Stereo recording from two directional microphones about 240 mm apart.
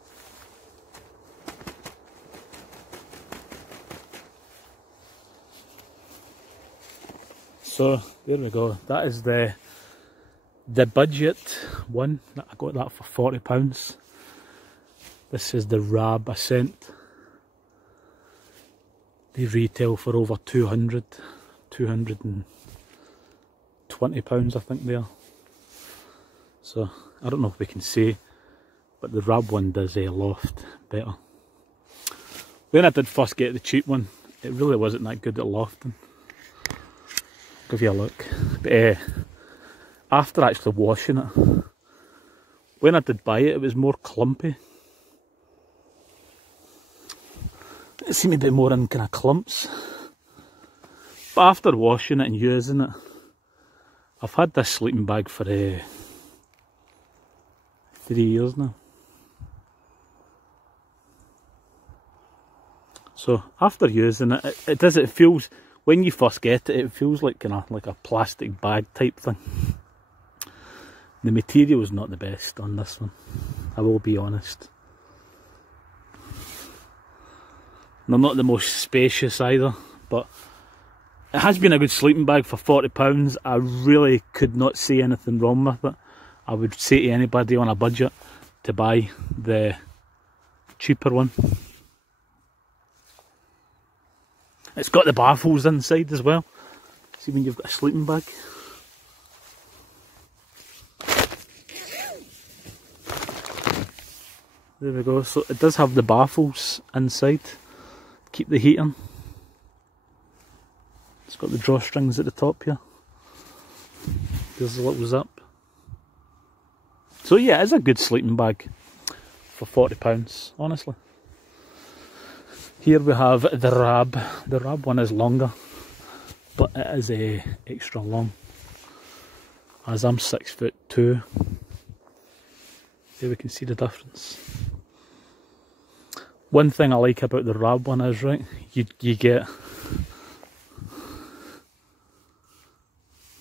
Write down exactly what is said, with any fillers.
So there we go, that is the the budget one. I got that for forty pounds. This is the Rab Ascent. They retail for over two hundred, two hundred twenty pounds I think they are. So I don't know if we can see, but the Rab one does a loft better. When I did first get the cheap one, it really wasn't that good at lofting. I'll give you a look. But uh, after actually washing it, when I did buy it, it was more clumpy. It seemed to be more in kind of clumps. But after washing it and using it, I've had this sleeping bag for uh, three years now. So after using it, it, it does. It feels, when you first get it, it feels like kind of like a plastic bag type thing. The material is not the best on this one, I will be honest. They're not the most spacious either, but it has been a good sleeping bag for forty pounds. I really could not see anything wrong with it. I would say to anybody on a budget to buy the cheaper one. It's got the baffles inside as well. See when you've got a sleeping bag. There we go, so it does have the baffles inside. Keep the heat in. It's got the drawstrings at the top here. There's a little zip. So yeah, it's a good sleeping bag for forty pounds, honestly. Here we have the Rab. The Rab one is longer, but it is a extra long. As I'm six foot two. Here we can see the difference. One thing I like about the Rab one is, right, you, you get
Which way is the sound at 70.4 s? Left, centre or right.
Centre.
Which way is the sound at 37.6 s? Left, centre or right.
Centre.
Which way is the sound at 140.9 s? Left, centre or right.
Centre.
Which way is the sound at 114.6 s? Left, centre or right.
Centre.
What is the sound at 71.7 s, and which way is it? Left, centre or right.
Speech, centre.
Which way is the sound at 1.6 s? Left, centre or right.
Centre.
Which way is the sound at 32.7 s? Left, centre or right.
Centre.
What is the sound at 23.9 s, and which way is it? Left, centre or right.
Speech, centre.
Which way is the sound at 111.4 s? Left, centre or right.
Centre.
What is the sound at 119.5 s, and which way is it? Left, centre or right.
Speech, centre.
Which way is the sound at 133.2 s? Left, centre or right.
Centre.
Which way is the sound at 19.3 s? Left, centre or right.
Centre.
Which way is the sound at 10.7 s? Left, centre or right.
Centre.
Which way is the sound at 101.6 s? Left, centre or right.
Right.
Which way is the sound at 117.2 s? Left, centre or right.
Centre.